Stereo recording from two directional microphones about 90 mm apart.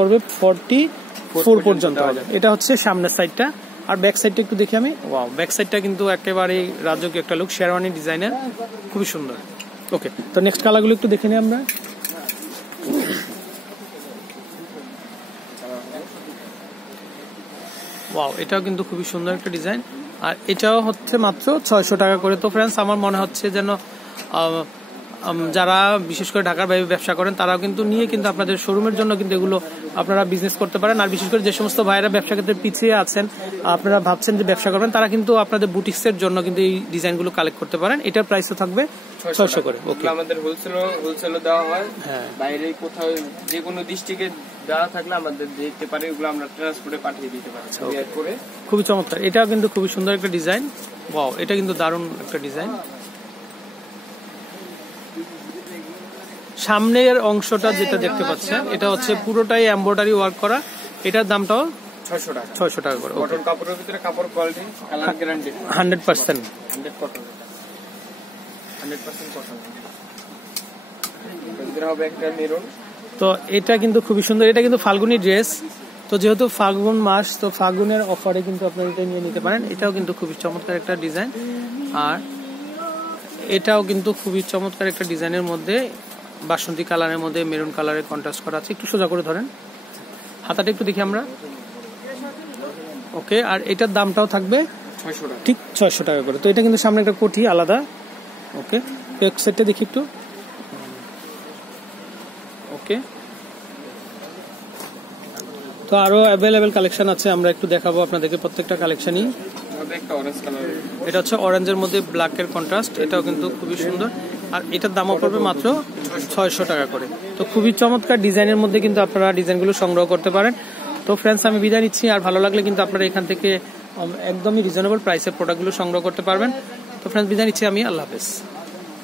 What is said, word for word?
করবে চুয়াল্লিশ পর্যন্ত হবে। এটা হচ্ছে সামনের সাইডটা। আর ব্যাক সাইডটা একটু দেখি আমি। ওয়াও, ব্যাক সাইডটা কিন্তু একেবারে রাজকীয় একটা লুক, শেরওয়ানি ডিজাইনের, খুবই সুন্দর। ওকে, তো নেক্সট কালারগুলো একটু দেখে নিই আমরা। ওয়াও, এটাও কিন্তু খুবই সুন্দর একটা ডিজাইন, আর এটাও হচ্ছে মাত্র ছয়শো টাকা করে। তো ফ্রেন্ডস, আমার মনে হচ্ছে যেন যারা বিশেষ করে ঢাকার বাইরে ব্যবসা করেন তারাও কিন্তু নিয়ে কিন্তু আপনাদের শোরুমের জন্য কিন্তু এগুলো আপনারা বিজনেস করতে পারেন। আর বিশেষ করে যে সমস্ত ভাইয়েরা ব্যবসা ক্ষেত্রে পিছিয়ে আছেন, আপনারা ভাবছেন যে ব্যবসা করবেন, তারা কিন্তু আপনাদের বুটিক্সের জন্য কিন্তু এই ডিজাইনগুলো কালেক্ট করতে পারেন। এটার প্রাইসও থাকবে ছয়শো করে। ওকে, আমাদের হোলসেল হোলসেলও দেওয়া হয়। হ্যাঁ, বাইরে কোথাও যে কোনো ডিস্ট্রিক্টে দেওয়া থাকলে আমাদের দিতে পারে, এগুলো আমরা ট্রান্সপোর্টে পাঠিয়ে দিতে পারি করে। খুবই চমৎকার, এটাও কিন্তু খুবই সুন্দর একটা ডিজাইন। ওয়াও, এটা কিন্তু দারুণ একটা ডিজাইন। সামনের অংশটা যেটা দেখতে পাচ্ছেন এটা হচ্ছে পুরোটাই এমব্রয়ডারি ওয়ার্ক করা। এটার দামটাও ছয়শো টাকা ছয়শো টাকা করে। কটন কাপড়ের ভিতরে কাপড় quality, colour guarantee hundred percent hundred cotton hundred percent cotton. এর হবে একটা মেরুন। তো এটা কিন্তু খুবই সুন্দর, এটা কিন্তু ফাল্গুনি ড্রেস। তো যেহেতু ফাল্গুন মাস, তো ফাল্গুনের অফারে কিন্তু আপনারা এটা নিয়ে নিতে পারেন। এটাও কিন্তু খুবই চমৎকার একটা ডিজাইন, আর এটাও কিন্তু খুবই চমৎকার একটা ডিজাইনের মধ্যে বাসন্তী কালারের মধ্যে মেরুন কালারের কন্ট্রাস্ট করা আছে। একটু সোজা করে ধরেন, হাতাটা একটু দেখি আমরা। ওকে, আর এটার দামটাও থাকবে ঠিক ছয়শো টাকা করে। তো এটা কিন্তু সামনে একটা কোটি আলাদা। ওকে, ব্যাক সাইডটা দেখি একটু। ওকে, তো আরো অ্যাভেলেবেল কালেকশন আছে, আমরা একটু দেখাবো আপনাদেরকে প্রত্যেকটা কালেকশনই। এটা হচ্ছে অরেঞ্জের মধ্যে ব্ল্যাকের কন্ট্রাস্ট, এটাও কিন্তু খুবই সুন্দর, আর এটার দামও পড়বে মাত্র ছয়শো টাকা করে। তো খুবই চমৎকার ডিজাইনের মধ্যে কিন্তু আপনারা ডিজাইনগুলো সংগ্রহ করতে পারেন। তো ফ্রেন্ডস, আমি বিদায় নিচ্ছি, আর ভালো লাগলে কিন্তু আপনারা এখান থেকে একদমই রিজনেবল প্রাইসের প্রোডাক্টগুলো সংগ্রহ করতে পারবেন। তো ফ্রেন্ডস, বিদায় নিচ্ছি আমি, আল্লাহ হাফেজ।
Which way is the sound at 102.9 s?
10° right (ahead or behind).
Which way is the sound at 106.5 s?
90° right.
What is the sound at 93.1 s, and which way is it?
Speech, 5° right (ahead or behind).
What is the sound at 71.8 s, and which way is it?
Speech, 20° right (ahead or behind).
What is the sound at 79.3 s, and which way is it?
Speech, 35° right (ahead or behind).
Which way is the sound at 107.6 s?
90° right.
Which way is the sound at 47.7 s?
20° right (ahead or behind).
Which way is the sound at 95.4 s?
90° right.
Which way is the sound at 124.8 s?
20° right (ahead or behind).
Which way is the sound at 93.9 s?
30° right (ahead or behind).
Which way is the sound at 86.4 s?
Centre (ahead or behind).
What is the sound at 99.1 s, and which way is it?
Speech, 55° right (ahead or behind).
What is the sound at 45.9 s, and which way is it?
Speech, centre (ahead or behind).